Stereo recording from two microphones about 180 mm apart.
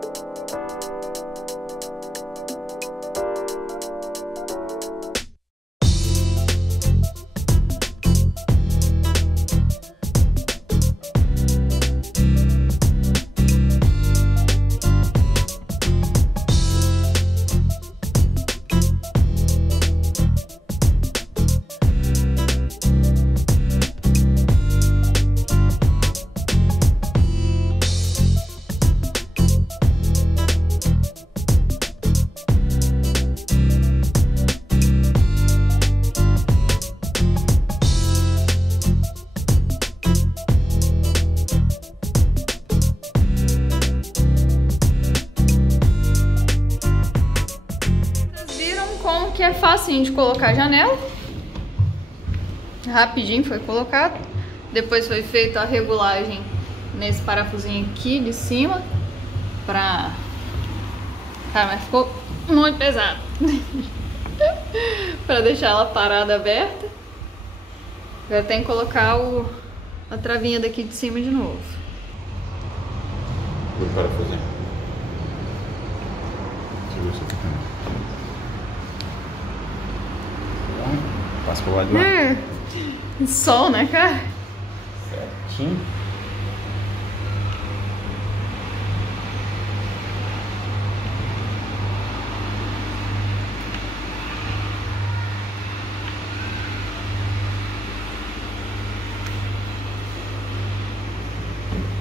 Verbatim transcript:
Que é facinho de colocar a janela, rapidinho foi colocado. Depois foi feita a regulagem nesse parafusinho aqui de cima pra... Cara, mas ficou muito pesado pra deixar ela parada aberta. Agora tem que colocar o... a travinha daqui de cima de novo. O parafusinho. Deixa eu ver se eu tô... Passa pro lado de lá. É. Sol, né, cara? Certinho.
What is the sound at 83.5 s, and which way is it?
A woman's voice, 20° left (ahead or behind).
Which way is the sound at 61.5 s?
Centre (ahead or behind).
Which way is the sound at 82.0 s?
10° left (ahead or behind).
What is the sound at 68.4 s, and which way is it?
A woman's voice, centre (ahead or behind).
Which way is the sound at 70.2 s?
5° right (ahead or behind).